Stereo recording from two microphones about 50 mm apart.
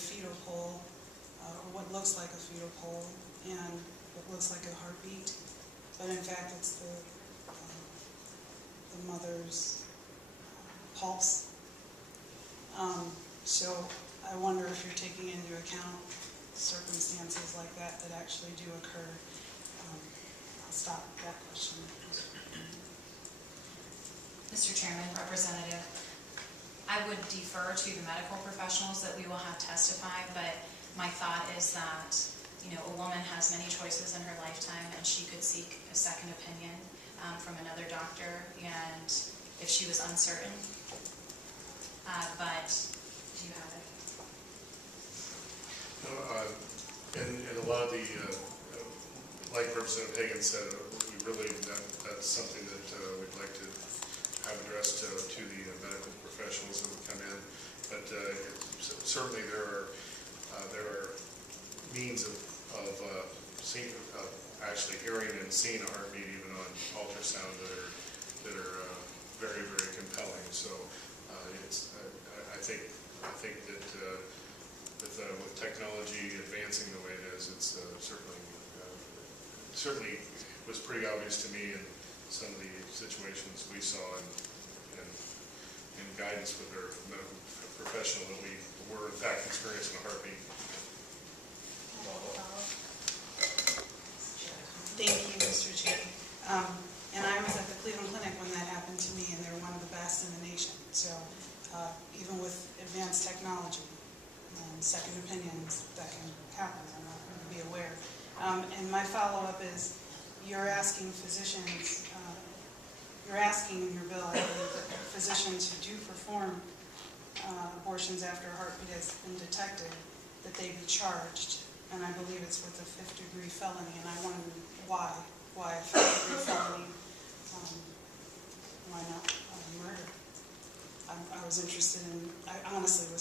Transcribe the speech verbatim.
fetal pole, uh, or what looks like a fetal pole, and what looks like a heartbeat, but in fact it's the, uh, the mother's uh, pulse. Um, so I wonder if you're taking into account circumstances like that that actually do occur. Um, I'll stop that question. Mister Chairman, Representative, I would defer to the medical professionals that we will have testify, but my thought is that, you know, a woman has many choices in her lifetime, and she could seek a second opinion um, from another doctor, and if she was uncertain. Uh, but do you have it? Uh, and, and a lot of the, uh, like Representative Hagan said, we really that, that's something that uh, we'd like to have addressed uh, to the uh, medical professionals that would come in, but uh, it, certainly there are uh, there are means of, of uh, seeing, uh, actually hearing and seeing a heartbeat even on ultrasound that are that are uh, very very compelling. So uh, it's I, I think I think that uh, with uh, with technology advancing the way it is, it's uh, certainly uh, certainly was pretty obvious to me in some of the situations we saw in, in, in guidance with our medical professional that we were in fact experiencing a heartbeat. Thank you, Mister Chair. Um, and I was at the Cleveland Clinic when that happened to me, and they're one of the best in the nation. So uh, even with advanced technology and second opinions, that can happen. I'm not going to be aware. Um, and my follow-up is, you're asking physicians, uh, you're asking in your bill, I believe, that physicians who do perform uh, abortions after a heartbeat has been detected, that they be charged. And I believe it's with a fifth degree felony, and I wonder why. Why a fifth degree felony? Um, why not uh, murder? I, I was interested in, I honestly was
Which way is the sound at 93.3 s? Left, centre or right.
Right.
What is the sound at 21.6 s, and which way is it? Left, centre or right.
Speech, centre.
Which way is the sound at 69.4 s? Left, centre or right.
Centre.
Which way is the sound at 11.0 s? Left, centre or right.
Centre.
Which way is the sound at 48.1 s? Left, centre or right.
Centre.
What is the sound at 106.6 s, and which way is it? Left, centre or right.
Speech, centre.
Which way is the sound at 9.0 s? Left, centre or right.
Centre.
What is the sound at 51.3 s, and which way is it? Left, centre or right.
Speech, centre.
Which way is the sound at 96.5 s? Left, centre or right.
Centre.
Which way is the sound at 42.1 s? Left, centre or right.
Centre.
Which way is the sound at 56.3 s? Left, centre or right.
Centre.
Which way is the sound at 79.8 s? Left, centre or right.
Centre.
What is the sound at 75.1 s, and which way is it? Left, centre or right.
A man's voice, centre.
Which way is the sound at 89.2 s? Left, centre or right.
Right.